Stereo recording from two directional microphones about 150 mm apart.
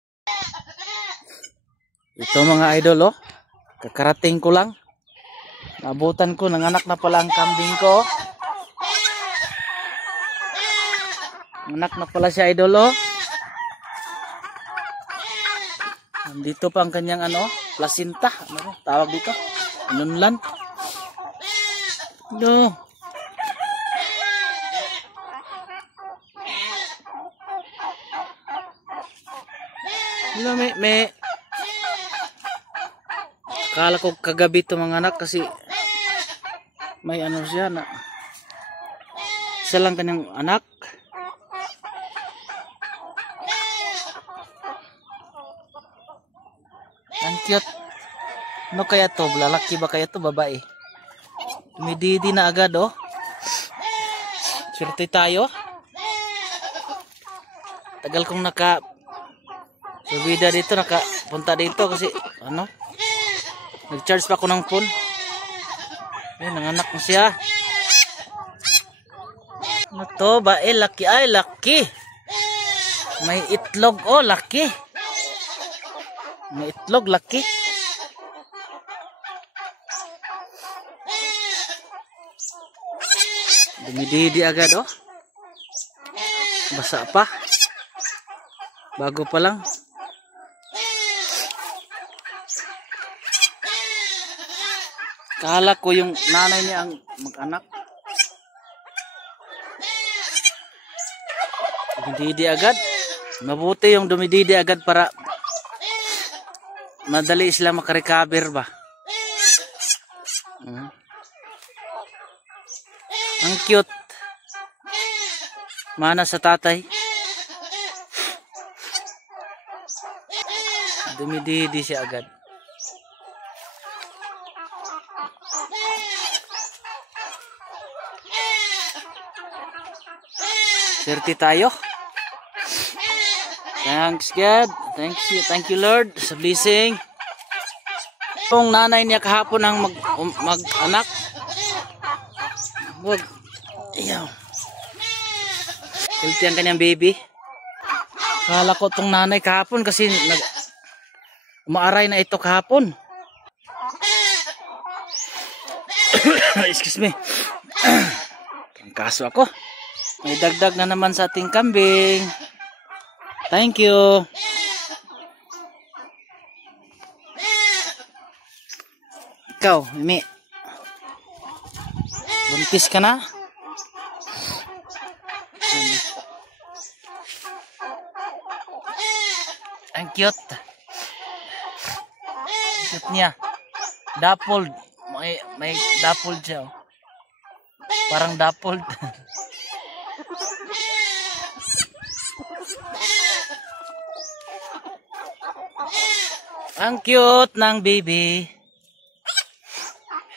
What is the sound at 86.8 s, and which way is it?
Speech, 20° left (ahead or behind).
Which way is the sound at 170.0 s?
20° left (ahead or behind).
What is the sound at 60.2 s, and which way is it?
Speech, 10° left (ahead or behind).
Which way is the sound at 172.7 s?
45° left (ahead or behind).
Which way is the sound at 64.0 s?
15° left (ahead or behind).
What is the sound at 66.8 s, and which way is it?
Speech, 15° left (ahead or behind).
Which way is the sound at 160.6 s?
10° left (ahead or behind).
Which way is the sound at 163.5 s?
35° left (ahead or behind).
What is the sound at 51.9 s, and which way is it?
Speech, 25° left (ahead or behind).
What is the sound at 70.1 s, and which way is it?
Speech, 15° left (ahead or behind).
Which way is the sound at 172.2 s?
20° left (ahead or behind).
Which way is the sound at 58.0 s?
15° left (ahead or behind).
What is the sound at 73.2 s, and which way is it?
Speech, 20° left (ahead or behind).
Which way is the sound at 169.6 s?
20° left (ahead or behind).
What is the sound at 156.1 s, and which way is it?
Speech, centre (ahead or behind).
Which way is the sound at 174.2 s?
30° left (ahead or behind).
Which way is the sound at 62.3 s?
15° left (ahead or behind).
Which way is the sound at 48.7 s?
20° left (ahead or behind).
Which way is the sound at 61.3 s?
15° left (ahead or behind).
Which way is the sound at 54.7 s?
40° left (ahead or behind).